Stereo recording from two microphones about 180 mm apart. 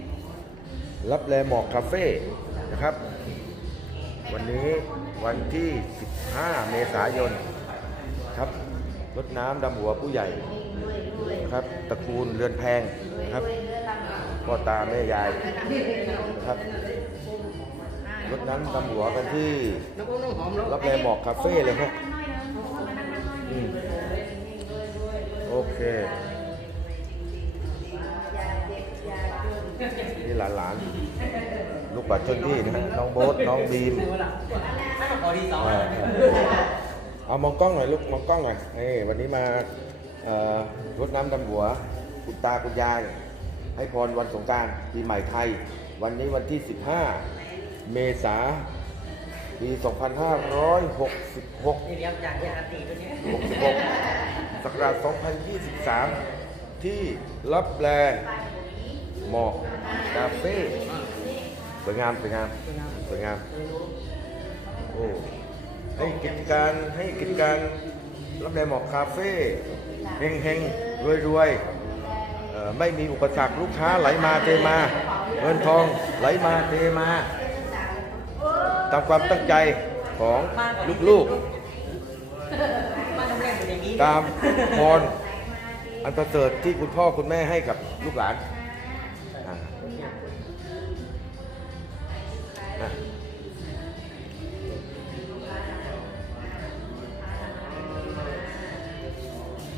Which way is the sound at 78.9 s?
Centre (ahead or behind).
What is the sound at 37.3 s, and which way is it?
A man's voice, 35° right (ahead or behind).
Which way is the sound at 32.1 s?
20° right (ahead or behind).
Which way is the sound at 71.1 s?
5° left (ahead or behind).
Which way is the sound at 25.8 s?
10° left (ahead or behind).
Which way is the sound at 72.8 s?
5° left (ahead or behind).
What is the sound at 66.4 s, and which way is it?
Speech, 15° left (ahead or behind).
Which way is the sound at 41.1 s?
25° right (ahead or behind).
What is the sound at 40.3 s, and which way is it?
Speech, 40° right (ahead or behind).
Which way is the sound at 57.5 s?
Centre (ahead or behind).